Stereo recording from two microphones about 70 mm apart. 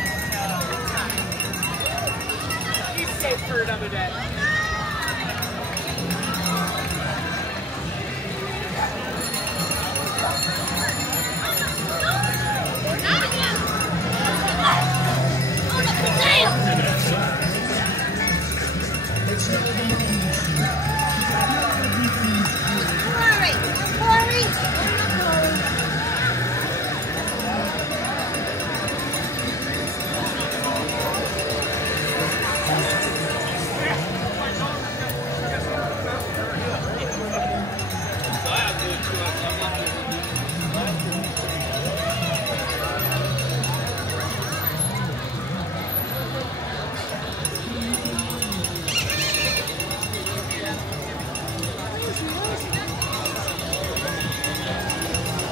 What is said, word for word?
He's safe for another day.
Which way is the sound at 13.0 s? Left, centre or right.
Centre.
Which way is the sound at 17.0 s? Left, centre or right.
Left.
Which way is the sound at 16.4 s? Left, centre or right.
Left.